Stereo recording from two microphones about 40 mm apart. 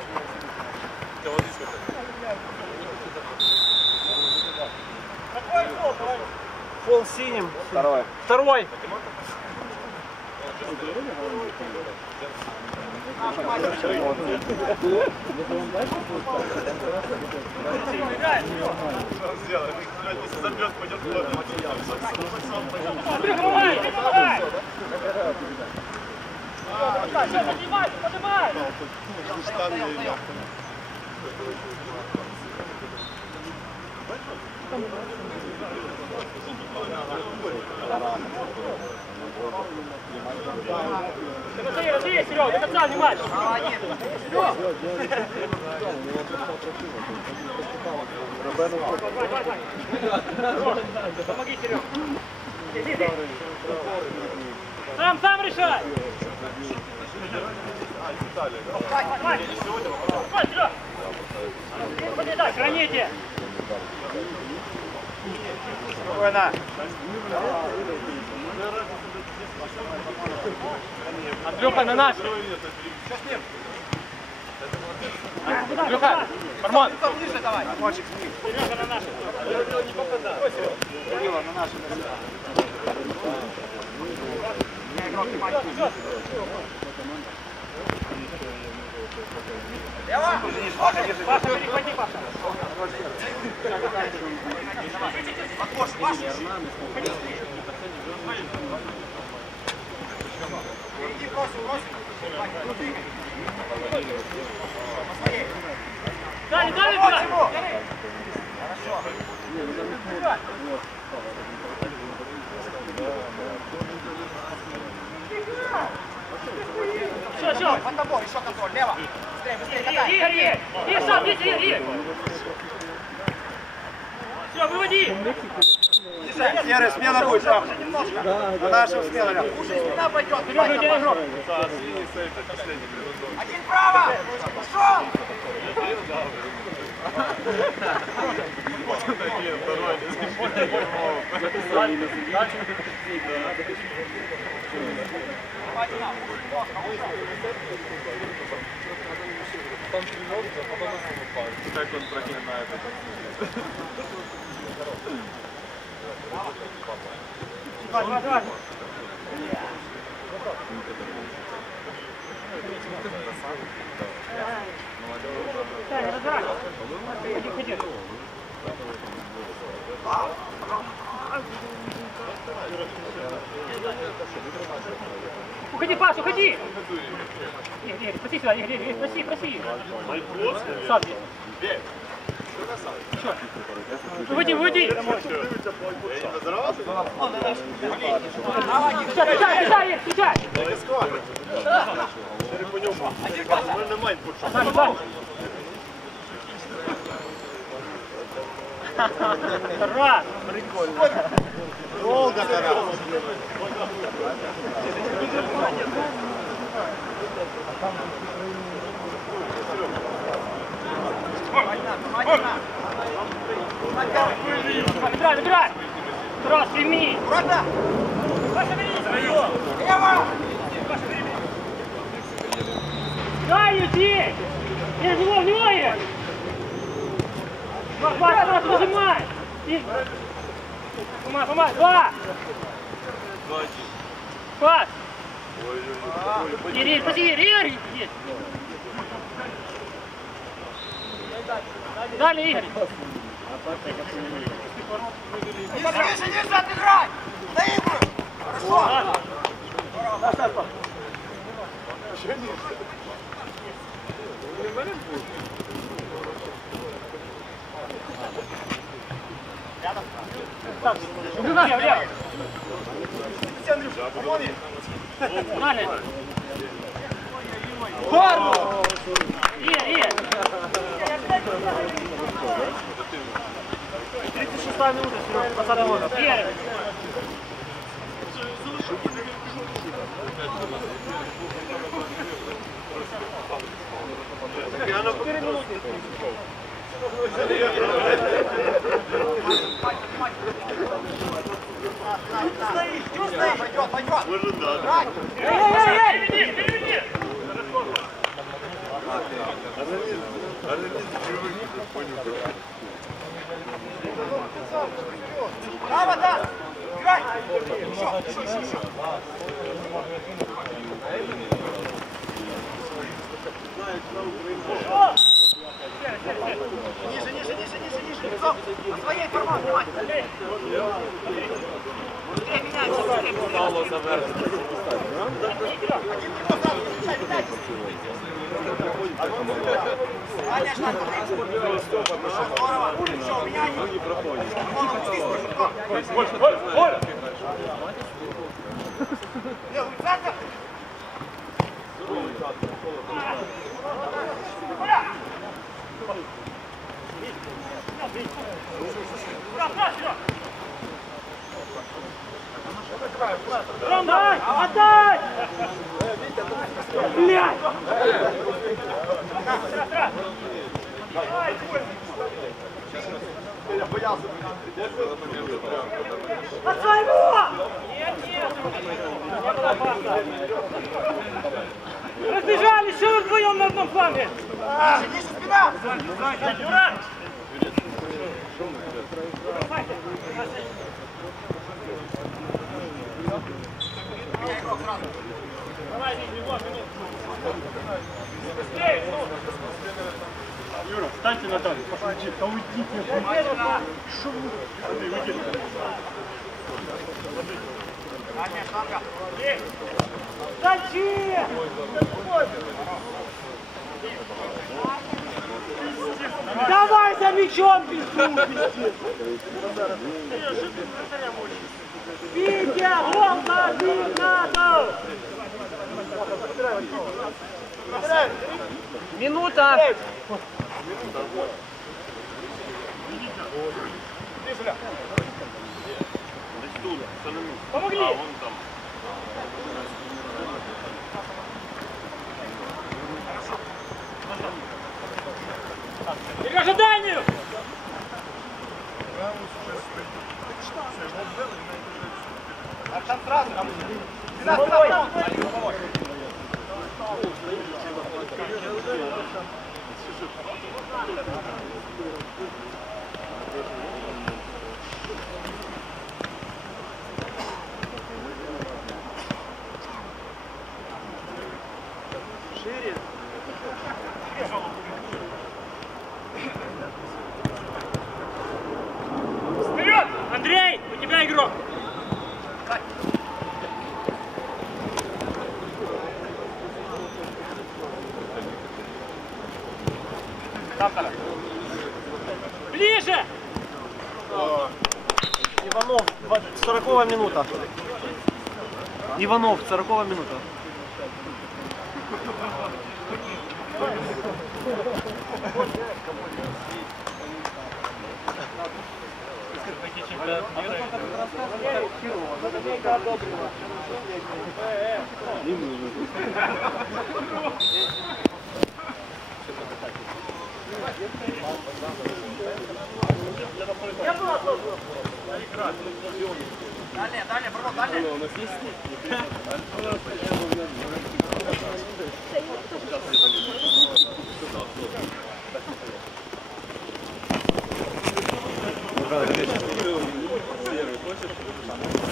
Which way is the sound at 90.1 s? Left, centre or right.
Centre.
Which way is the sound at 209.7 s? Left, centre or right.
Centre.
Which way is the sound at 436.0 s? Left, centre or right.
Centre.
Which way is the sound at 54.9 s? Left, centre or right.
Centre.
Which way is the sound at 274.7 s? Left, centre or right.
Centre.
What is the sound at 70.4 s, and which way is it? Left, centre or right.
Speech, centre.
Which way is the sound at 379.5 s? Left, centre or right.
Centre.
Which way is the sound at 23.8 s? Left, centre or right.
Centre.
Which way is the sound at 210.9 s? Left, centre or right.
Centre.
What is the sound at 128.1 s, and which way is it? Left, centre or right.
Speech, centre.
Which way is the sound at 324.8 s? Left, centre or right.
Centre.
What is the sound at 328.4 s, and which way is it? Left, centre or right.
Speech, centre.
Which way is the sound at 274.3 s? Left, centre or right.
Left.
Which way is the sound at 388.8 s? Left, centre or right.
Centre.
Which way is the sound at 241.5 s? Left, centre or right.
Centre.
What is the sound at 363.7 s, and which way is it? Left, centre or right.
Boat, centre.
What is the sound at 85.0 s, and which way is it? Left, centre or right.
Speech, centre.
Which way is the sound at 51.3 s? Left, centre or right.
Centre.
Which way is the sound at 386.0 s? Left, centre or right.
Centre.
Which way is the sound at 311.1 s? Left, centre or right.
Centre.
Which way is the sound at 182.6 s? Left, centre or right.
Centre.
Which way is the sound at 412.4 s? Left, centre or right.
Centre.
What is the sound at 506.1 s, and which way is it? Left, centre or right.
Speech, centre.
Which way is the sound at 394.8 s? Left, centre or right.
Centre.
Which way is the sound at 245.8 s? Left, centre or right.
Left.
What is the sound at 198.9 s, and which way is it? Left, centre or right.
Speech, centre.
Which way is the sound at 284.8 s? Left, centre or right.
Centre.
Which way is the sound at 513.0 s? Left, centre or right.
Centre.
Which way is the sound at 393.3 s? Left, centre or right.
Left.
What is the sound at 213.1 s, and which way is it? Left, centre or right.
Speech, centre.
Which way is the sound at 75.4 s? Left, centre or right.
Centre.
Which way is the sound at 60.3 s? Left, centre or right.
Centre.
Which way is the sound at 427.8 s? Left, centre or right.
Centre.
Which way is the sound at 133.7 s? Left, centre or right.
Centre.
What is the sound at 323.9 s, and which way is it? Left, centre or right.
Speech, centre.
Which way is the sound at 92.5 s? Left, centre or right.
Centre.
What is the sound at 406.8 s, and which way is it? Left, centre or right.
A man's voice, left.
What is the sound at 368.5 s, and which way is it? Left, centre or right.
Speech, centre.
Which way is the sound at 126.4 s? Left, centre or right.
Left.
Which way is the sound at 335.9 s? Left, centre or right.
Centre.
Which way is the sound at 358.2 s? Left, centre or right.
Centre.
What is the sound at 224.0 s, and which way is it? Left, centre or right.
Speech, left.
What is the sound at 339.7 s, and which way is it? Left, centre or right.
Speech, centre.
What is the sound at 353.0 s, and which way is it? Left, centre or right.
Speech, centre.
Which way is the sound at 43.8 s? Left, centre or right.
Centre.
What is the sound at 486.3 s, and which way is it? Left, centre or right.
Speech, left.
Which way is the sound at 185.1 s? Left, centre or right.
Centre.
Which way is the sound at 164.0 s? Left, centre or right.
Centre.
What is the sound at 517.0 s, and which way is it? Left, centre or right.
Speech, centre.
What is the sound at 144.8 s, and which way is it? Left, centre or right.
Speech, centre.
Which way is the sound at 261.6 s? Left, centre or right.
Centre.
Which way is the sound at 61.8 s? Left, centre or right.
Centre.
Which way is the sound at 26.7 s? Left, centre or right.
Centre.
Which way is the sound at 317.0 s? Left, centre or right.
Left.